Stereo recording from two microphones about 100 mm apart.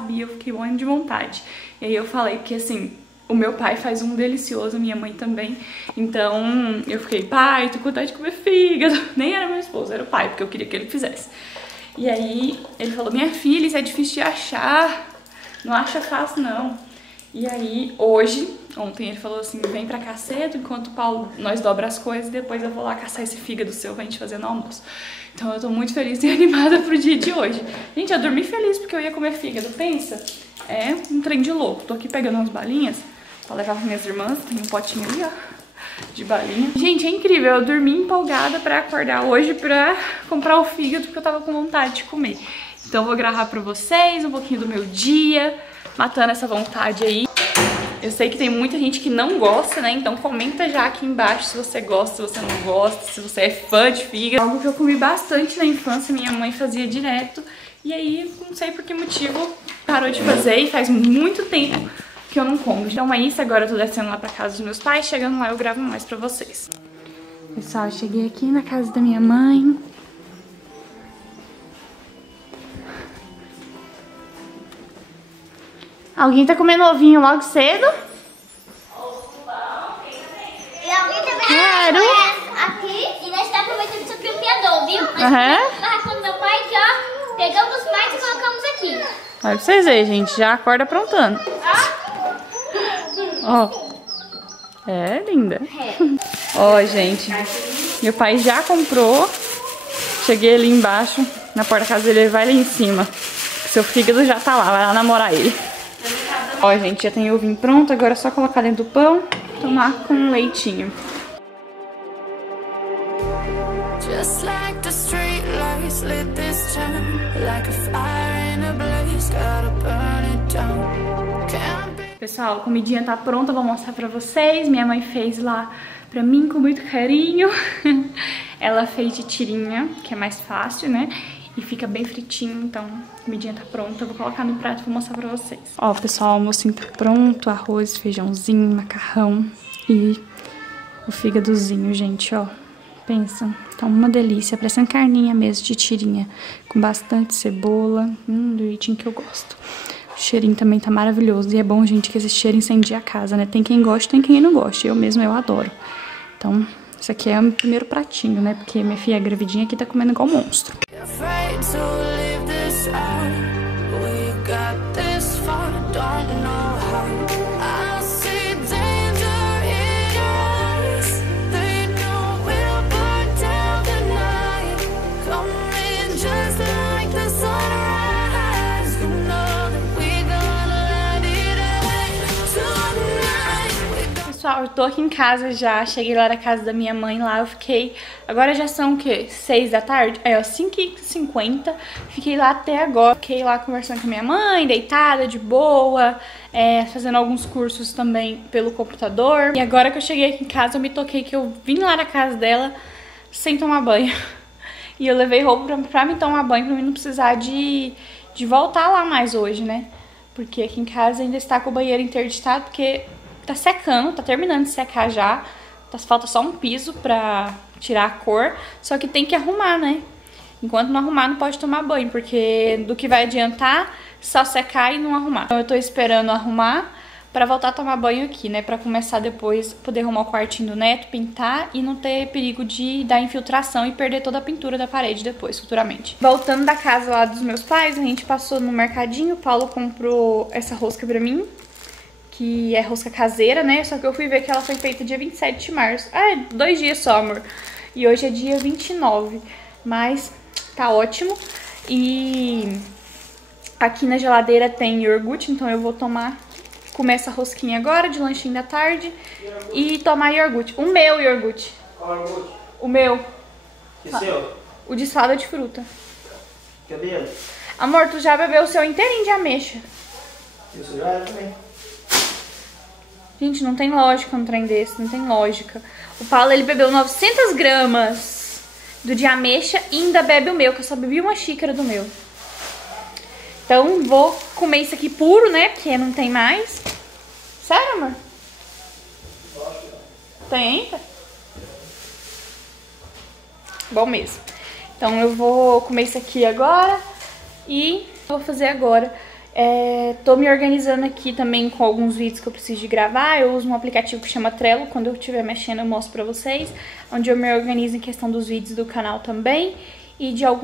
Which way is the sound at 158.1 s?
15° right (ahead or behind).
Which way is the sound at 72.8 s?
15° right (ahead or behind).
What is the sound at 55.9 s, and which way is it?
A woman's voice, 10° right (ahead or behind).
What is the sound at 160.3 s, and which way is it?
Speech, 35° right (ahead or behind).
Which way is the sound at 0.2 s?
10° right (ahead or behind).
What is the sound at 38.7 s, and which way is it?
A woman's voice, 15° right (ahead or behind).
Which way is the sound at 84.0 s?
5° right (ahead or behind).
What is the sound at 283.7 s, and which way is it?
Speech, 20° right (ahead or behind).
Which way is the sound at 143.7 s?
40° right (ahead or behind).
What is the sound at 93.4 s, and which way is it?
Speech, centre (ahead or behind).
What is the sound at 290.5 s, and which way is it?
Speech, 20° right (ahead or behind).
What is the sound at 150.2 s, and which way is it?
A woman's voice, 40° right (ahead or behind).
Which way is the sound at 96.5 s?
Centre (ahead or behind).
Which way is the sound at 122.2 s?
20° right (ahead or behind).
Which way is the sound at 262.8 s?
20° right (ahead or behind).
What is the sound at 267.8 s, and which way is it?
A woman's voice, 10° right (ahead or behind).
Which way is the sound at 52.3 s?
5° left (ahead or behind).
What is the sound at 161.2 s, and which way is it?
Music, centre (ahead or behind).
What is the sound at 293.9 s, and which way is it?
A woman's voice, 20° right (ahead or behind).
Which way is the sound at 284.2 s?
5° right (ahead or behind).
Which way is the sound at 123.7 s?
10° right (ahead or behind).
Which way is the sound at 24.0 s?
Centre (ahead or behind).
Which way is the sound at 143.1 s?
15° right (ahead or behind).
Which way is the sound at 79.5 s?
20° right (ahead or behind).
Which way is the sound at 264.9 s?
10° right (ahead or behind).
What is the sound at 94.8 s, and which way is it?
Speech, 5° left (ahead or behind).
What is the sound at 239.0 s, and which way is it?
A woman's voice, 5° right (ahead or behind).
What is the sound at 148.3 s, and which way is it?
Speech, 10° right (ahead or behind).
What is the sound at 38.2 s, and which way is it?
Speech, 5° right (ahead or behind).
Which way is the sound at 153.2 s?
35° right (ahead or behind).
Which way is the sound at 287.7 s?
15° right (ahead or behind).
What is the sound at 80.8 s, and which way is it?
Children playing, 5° right (ahead or behind).